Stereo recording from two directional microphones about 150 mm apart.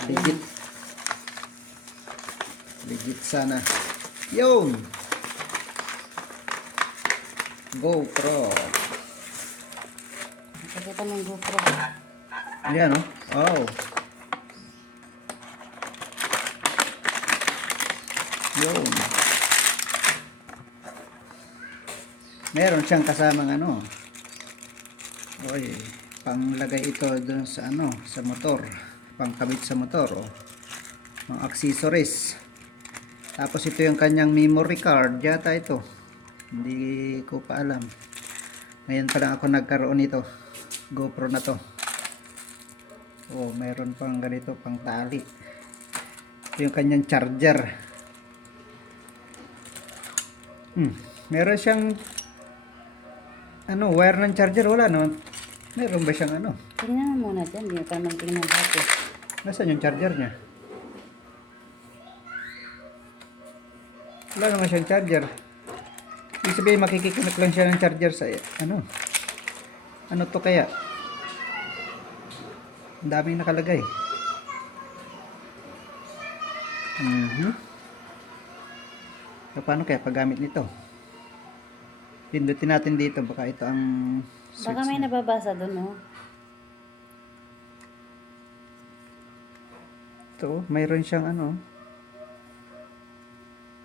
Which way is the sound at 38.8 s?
90° left.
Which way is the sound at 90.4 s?
75° left (ahead or behind).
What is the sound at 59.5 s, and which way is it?
Speech, 85° left.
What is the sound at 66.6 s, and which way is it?
Speech, 75° left (ahead or behind).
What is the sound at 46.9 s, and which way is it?
Speech, 70° left (ahead or behind).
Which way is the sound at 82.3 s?
75° left (ahead or behind).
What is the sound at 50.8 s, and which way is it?
Speech, 90° left.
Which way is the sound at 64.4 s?
75° left (ahead or behind).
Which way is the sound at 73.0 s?
75° left (ahead or behind).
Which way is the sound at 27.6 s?
90° left.